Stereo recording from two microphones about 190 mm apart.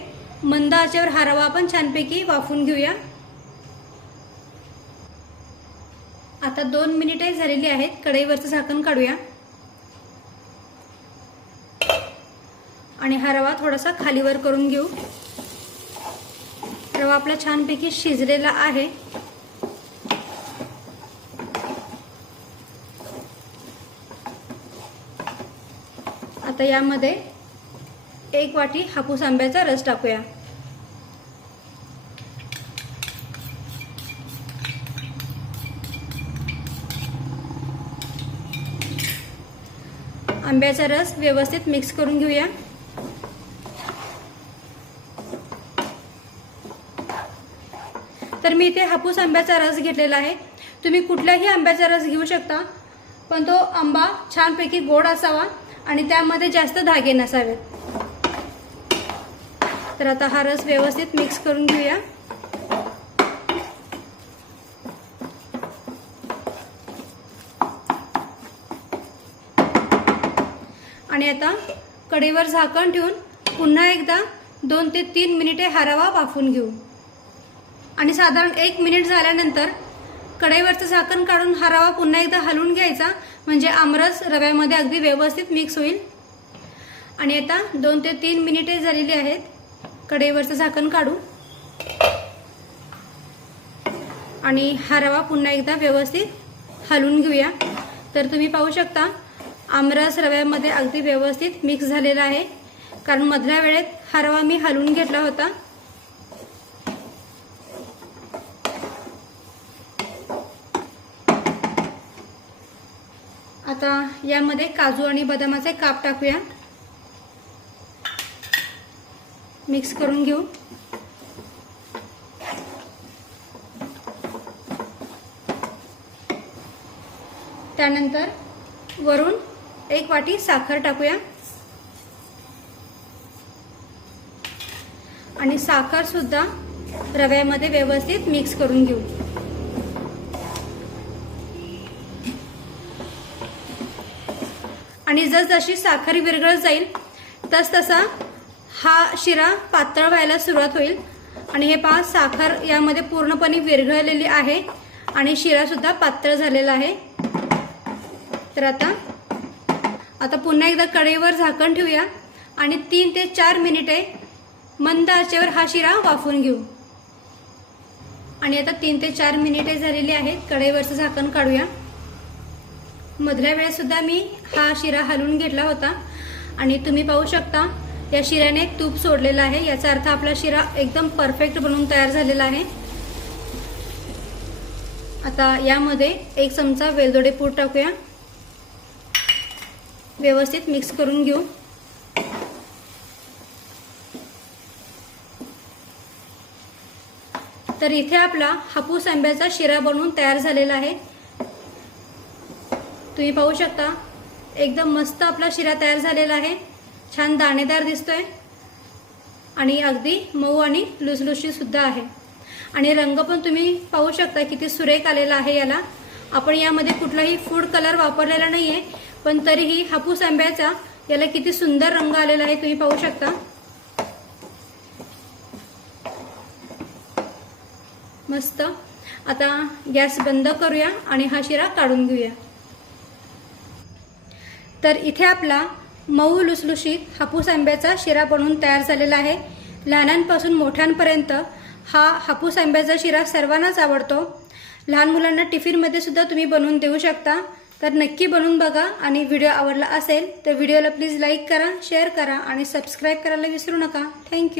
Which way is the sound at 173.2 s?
55° left (ahead or behind).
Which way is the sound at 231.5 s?
55° left (ahead or behind).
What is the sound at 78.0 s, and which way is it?
A woman's voice, 60° left (ahead or behind).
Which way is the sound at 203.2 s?
55° left (ahead or behind).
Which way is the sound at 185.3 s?
60° left (ahead or behind).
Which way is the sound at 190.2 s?
55° left (ahead or behind).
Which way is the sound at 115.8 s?
55° left (ahead or behind).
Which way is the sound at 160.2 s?
55° left (ahead or behind).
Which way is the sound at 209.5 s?
55° left (ahead or behind).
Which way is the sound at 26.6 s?
60° left (ahead or behind).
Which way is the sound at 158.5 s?
60° left (ahead or behind).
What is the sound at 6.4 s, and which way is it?
A woman's voice, 55° left (ahead or behind).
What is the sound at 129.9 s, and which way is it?
A woman's voice, 60° left (ahead or behind).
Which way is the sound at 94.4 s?
60° left (ahead or behind).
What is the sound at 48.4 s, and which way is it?
A woman's voice, 55° left (ahead or behind).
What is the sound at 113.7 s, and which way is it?
A woman's voice, 65° left (ahead or behind).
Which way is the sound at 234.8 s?
65° left (ahead or behind).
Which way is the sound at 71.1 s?
55° left (ahead or behind).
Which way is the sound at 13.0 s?
60° left (ahead or behind).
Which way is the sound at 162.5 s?
55° left (ahead or behind).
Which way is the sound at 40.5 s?
55° left (ahead or behind).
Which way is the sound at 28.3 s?
60° left (ahead or behind).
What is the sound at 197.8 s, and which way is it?
A woman's voice, 55° left (ahead or behind).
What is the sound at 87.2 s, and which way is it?
A woman's voice, 55° left (ahead or behind).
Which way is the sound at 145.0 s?
60° left (ahead or behind).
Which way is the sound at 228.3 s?
55° left (ahead or behind).